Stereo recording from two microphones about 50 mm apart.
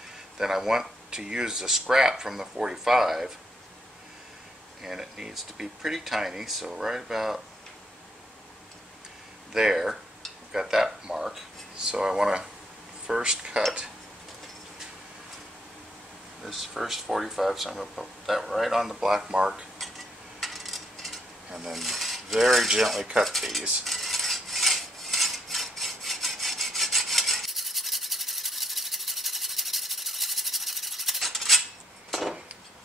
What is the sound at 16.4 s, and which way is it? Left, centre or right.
Speech, centre.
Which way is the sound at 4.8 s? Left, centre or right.
Centre.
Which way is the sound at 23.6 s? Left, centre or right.
Right.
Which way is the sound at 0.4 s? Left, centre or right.
Centre.